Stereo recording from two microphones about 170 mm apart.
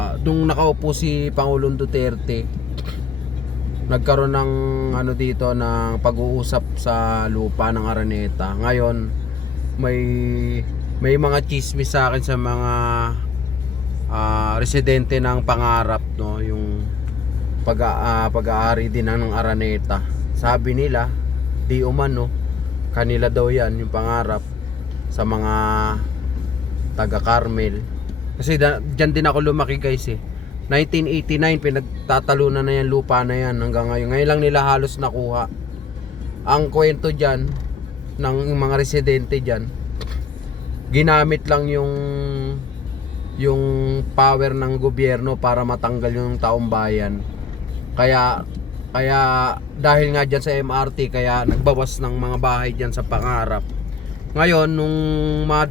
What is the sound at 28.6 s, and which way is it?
Speech, centre (ahead or behind).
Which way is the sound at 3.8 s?
25° right (ahead or behind).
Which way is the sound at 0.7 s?
30° right (ahead or behind).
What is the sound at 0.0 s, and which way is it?
Music, 10° left (ahead or behind).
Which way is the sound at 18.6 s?
20° right (ahead or behind).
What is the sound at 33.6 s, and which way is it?
Speech, centre (ahead or behind).